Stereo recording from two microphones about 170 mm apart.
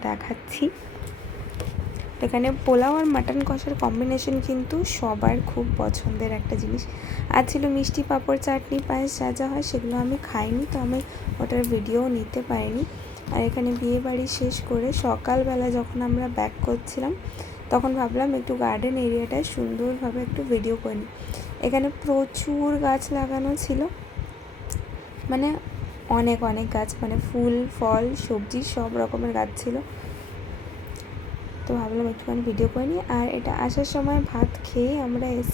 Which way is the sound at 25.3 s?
20° left (ahead or behind).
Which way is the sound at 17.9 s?
15° left (ahead or behind).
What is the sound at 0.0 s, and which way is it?
A woman's voice, 20° left (ahead or behind).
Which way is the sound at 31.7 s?
15° left (ahead or behind).